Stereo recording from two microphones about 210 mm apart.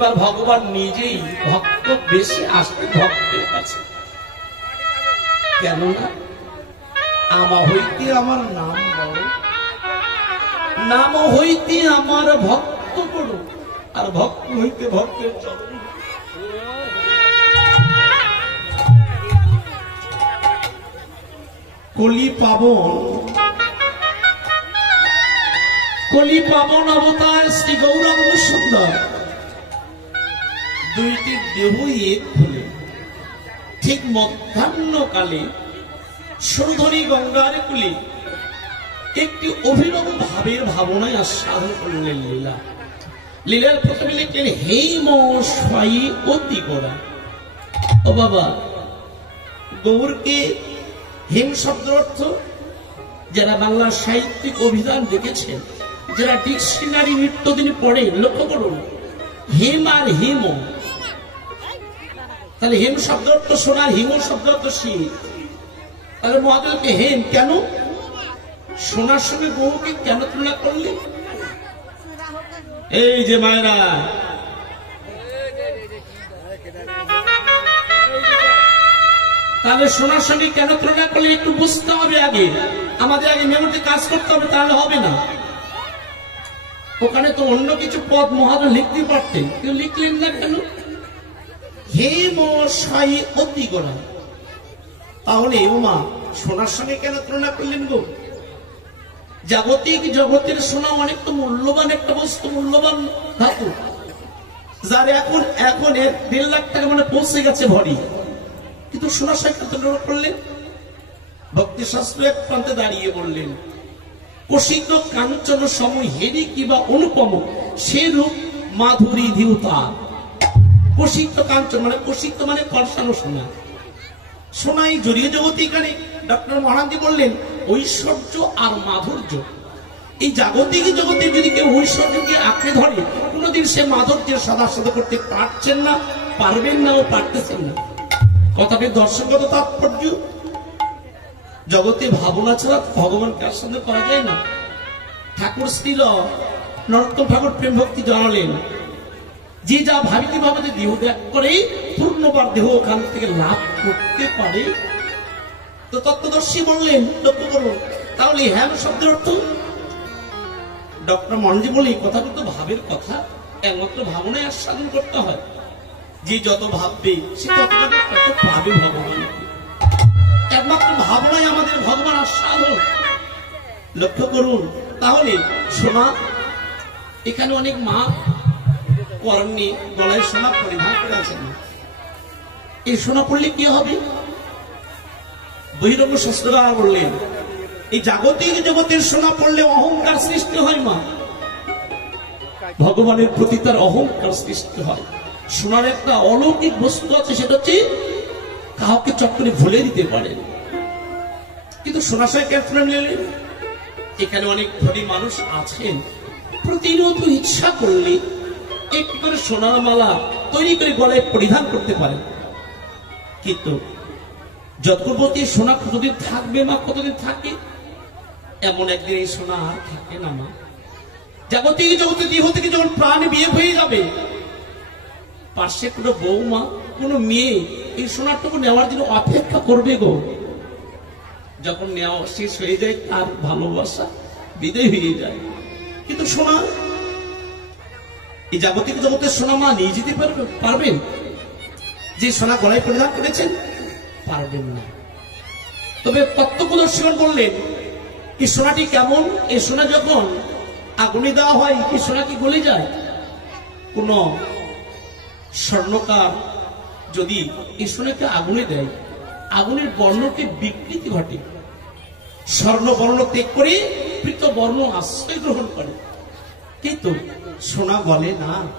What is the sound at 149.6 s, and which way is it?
A man's voice, 60° right (ahead or behind).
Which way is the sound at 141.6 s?
55° right (ahead or behind).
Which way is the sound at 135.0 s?
60° right (ahead or behind).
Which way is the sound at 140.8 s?
20° right (ahead or behind).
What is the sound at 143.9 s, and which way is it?
A man's voice, 55° right (ahead or behind).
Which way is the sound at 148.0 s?
55° right (ahead or behind).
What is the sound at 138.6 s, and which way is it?
A man's voice, 55° right (ahead or behind).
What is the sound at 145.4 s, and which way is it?
A man's voice, 55° right (ahead or behind).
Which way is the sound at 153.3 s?
60° right (ahead or behind).